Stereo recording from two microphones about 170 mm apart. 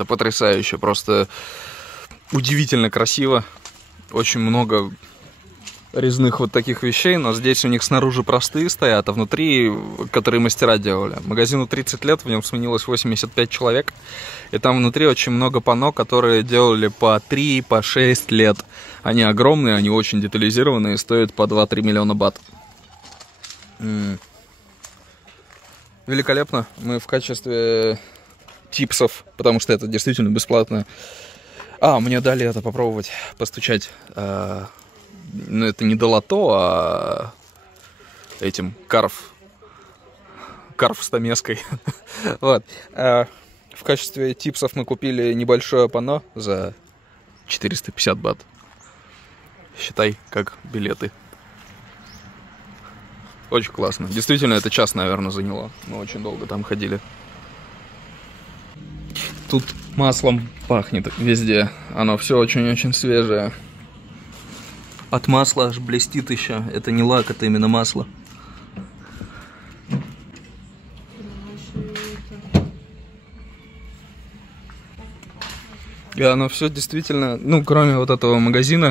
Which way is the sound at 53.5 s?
5° left (ahead or behind).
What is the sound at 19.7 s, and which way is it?
Speech, 10° left (ahead or behind).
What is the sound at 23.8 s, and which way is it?
Speech, 25° left (ahead or behind).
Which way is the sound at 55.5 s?
20° left (ahead or behind).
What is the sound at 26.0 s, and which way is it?
Speech, 15° left (ahead or behind).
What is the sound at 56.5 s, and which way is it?
Speech, 10° left (ahead or behind).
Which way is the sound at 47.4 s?
10° left (ahead or behind).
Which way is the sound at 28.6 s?
5° left (ahead or behind).